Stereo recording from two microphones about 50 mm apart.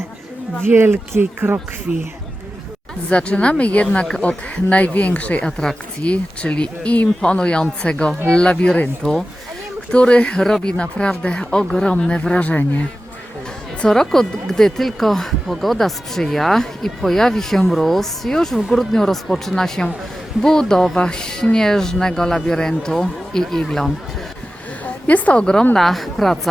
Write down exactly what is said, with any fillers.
wielkiej krokwi. Zaczynamy jednak od największej atrakcji, czyli imponującego labiryntu, który robi naprawdę ogromne wrażenie. Co roku, gdy tylko pogoda sprzyja i pojawi się mróz, już w grudniu rozpoczyna się budowa śnieżnego labiryntu i iglą. Jest to ogromna praca,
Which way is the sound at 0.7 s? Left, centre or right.
Right.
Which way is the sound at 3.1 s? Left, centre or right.
Left.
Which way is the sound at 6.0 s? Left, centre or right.
Left.